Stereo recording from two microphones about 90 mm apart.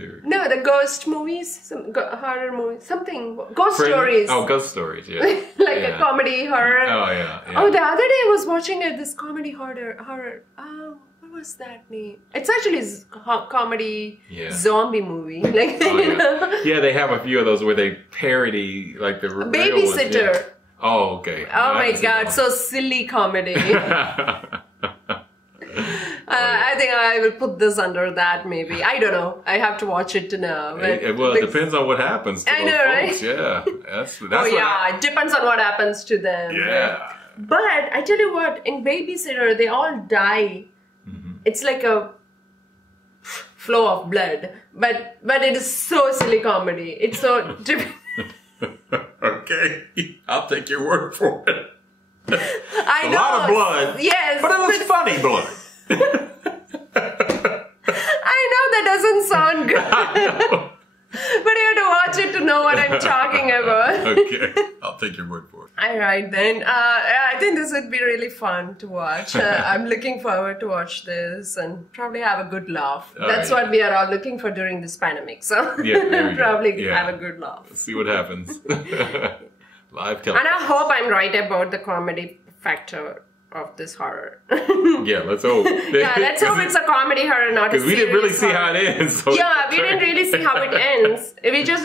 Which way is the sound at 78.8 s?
Centre (ahead or behind).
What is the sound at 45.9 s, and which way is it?
A woman's voice, centre (ahead or behind).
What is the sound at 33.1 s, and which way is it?
Speech, 15° right (ahead or behind).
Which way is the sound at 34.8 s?
Centre (ahead or behind).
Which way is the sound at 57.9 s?
Centre (ahead or behind).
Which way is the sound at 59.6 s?
15° right (ahead or behind).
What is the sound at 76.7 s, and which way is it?
Speech, 15° right (ahead or behind).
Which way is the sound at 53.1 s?
15° right (ahead or behind).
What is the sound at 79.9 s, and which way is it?
Speech, 15° right (ahead or behind).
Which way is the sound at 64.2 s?
20° right (ahead or behind).